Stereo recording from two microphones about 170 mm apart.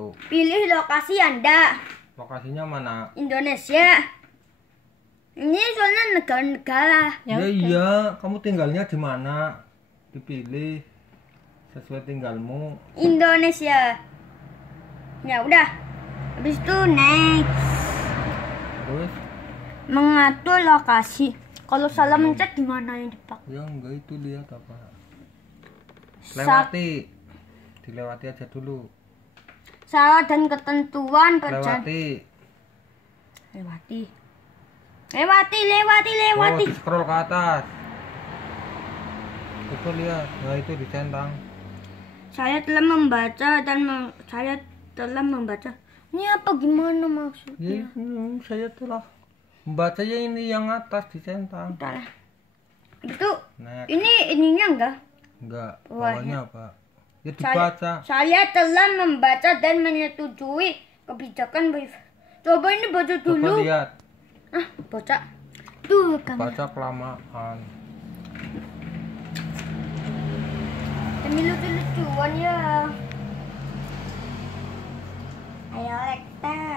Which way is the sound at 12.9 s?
Centre (ahead or behind).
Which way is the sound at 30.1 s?
5° left (ahead or behind).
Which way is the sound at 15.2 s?
Centre (ahead or behind).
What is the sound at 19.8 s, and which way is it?
Speech, 10° left (ahead or behind).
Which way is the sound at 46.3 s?
20° left (ahead or behind).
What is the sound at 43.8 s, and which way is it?
A woman's voice, centre (ahead or behind).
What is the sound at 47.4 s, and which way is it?
Speech, 5° right (ahead or behind).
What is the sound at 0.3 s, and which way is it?
A woman's voice, centre (ahead or behind).